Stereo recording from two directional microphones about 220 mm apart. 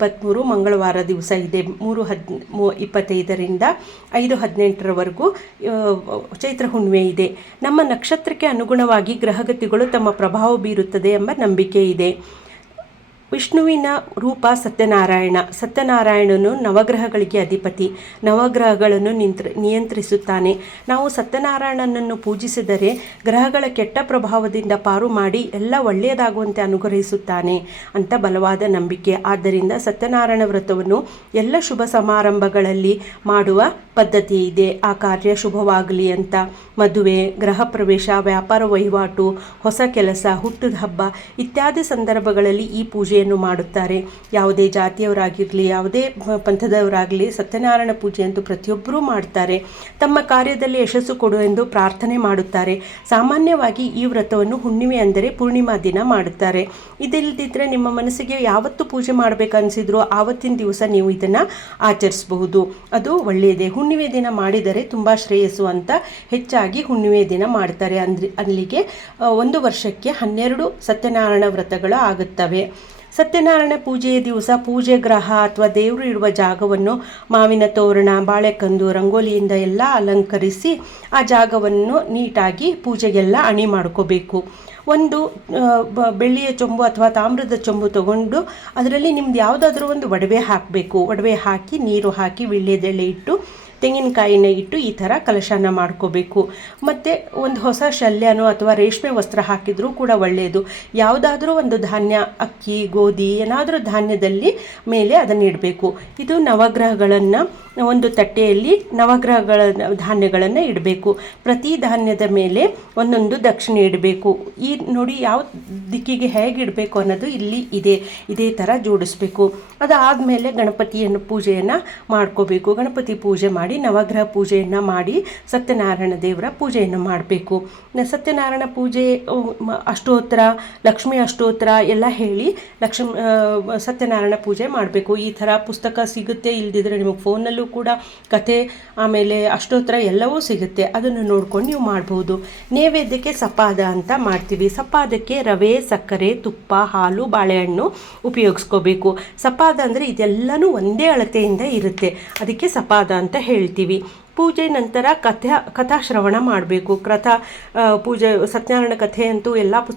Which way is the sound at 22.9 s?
15° right (ahead or behind).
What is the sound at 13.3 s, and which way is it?
A woman's voice, 5° right (ahead or behind).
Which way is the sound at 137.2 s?
10° right (ahead or behind).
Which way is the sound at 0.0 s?
5° right (ahead or behind).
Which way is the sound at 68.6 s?
15° right (ahead or behind).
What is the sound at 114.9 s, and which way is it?
A woman's voice, 5° right (ahead or behind).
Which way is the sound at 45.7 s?
15° right (ahead or behind).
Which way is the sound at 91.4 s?
15° right (ahead or behind).